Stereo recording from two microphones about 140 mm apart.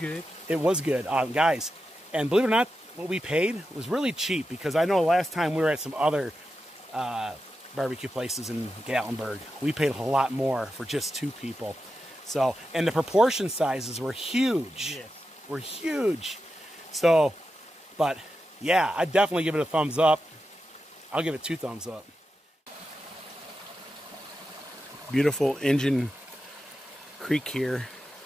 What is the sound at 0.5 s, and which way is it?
Speech, 10° right (ahead or behind).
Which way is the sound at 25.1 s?
5° left (ahead or behind).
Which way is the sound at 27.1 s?
5° left (ahead or behind).